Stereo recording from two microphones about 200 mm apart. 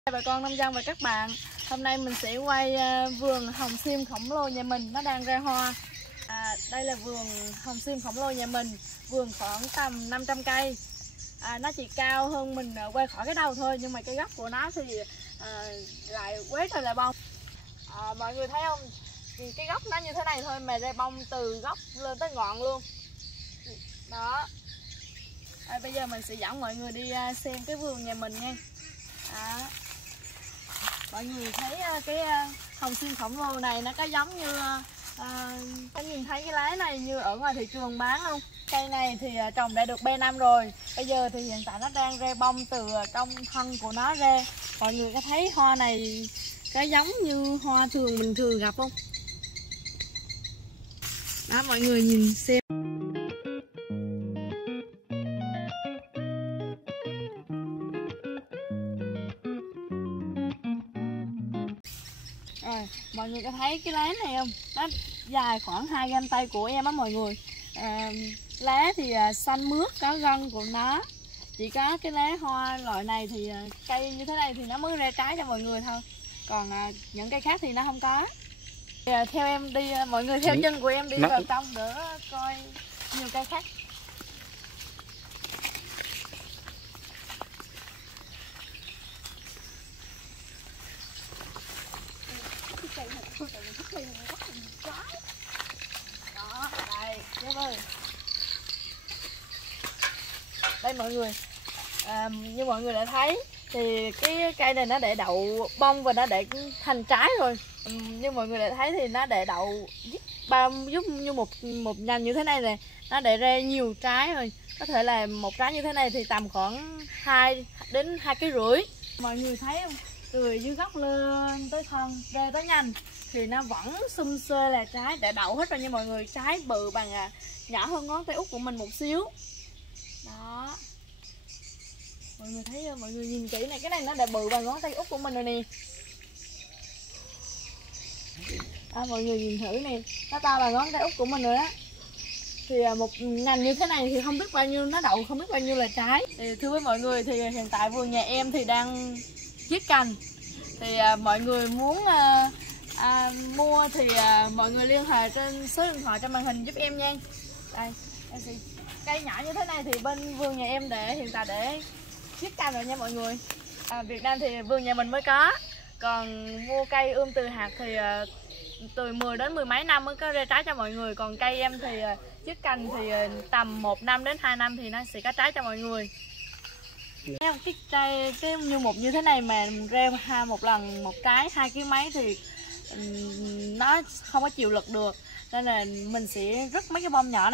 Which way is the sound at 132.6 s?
20° left (ahead or behind).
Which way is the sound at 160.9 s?
10° right (ahead or behind).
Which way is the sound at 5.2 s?
10° right (ahead or behind).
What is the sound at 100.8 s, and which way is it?
Speech, 10° right (ahead or behind).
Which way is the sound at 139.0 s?
15° left (ahead or behind).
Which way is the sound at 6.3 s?
10° left (ahead or behind).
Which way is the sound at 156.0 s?
20° left (ahead or behind).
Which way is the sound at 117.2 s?
10° right (ahead or behind).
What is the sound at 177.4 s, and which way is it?
Speech, 35° left (ahead or behind).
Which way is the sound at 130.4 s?
20° left (ahead or behind).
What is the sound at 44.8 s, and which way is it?
Speech, 40° right (ahead or behind).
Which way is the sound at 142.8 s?
15° left (ahead or behind).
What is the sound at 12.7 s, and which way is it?
Speech, 5° left (ahead or behind).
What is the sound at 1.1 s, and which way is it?
Speech, 10° left (ahead or behind).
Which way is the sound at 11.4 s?
10° right (ahead or behind).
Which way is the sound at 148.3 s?
30° left (ahead or behind).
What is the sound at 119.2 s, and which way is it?
Speech, 35° left (ahead or behind).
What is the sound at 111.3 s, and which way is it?
Speech, 10° right (ahead or behind).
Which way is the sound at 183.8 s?
30° left (ahead or behind).